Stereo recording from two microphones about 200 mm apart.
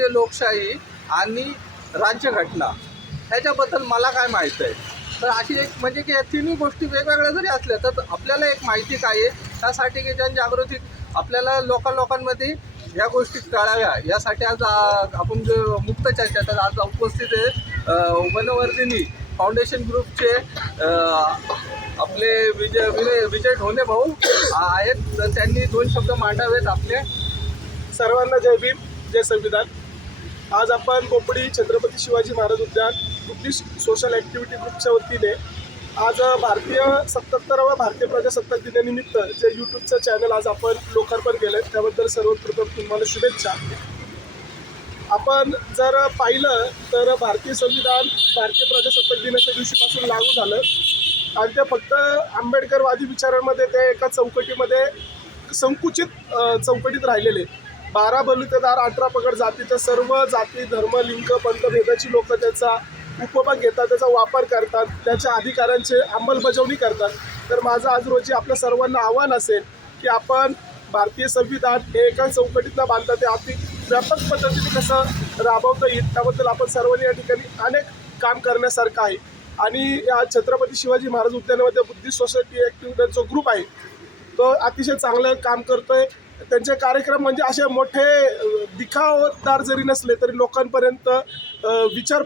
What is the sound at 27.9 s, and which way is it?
A man's voice, 20° left (ahead or behind).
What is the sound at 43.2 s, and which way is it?
A man's voice, 20° left (ahead or behind).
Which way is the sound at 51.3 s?
20° left (ahead or behind).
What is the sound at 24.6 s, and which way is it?
Speech, 15° right (ahead or behind).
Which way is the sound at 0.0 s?
15° right (ahead or behind).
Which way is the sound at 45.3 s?
20° left (ahead or behind).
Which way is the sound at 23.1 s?
15° right (ahead or behind).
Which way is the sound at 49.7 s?
15° left (ahead or behind).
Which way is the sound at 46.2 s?
20° left (ahead or behind).